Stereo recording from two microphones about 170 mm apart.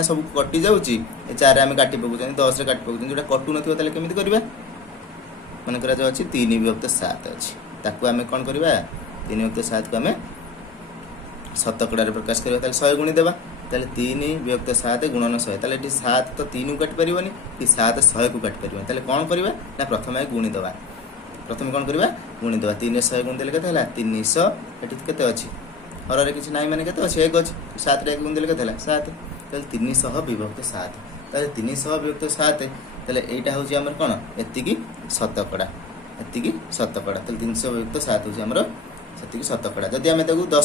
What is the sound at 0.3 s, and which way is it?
Speech, 40° left (ahead or behind).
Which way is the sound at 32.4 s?
30° left (ahead or behind).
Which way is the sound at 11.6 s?
40° left (ahead or behind).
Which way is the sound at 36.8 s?
40° left (ahead or behind).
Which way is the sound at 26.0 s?
40° left (ahead or behind).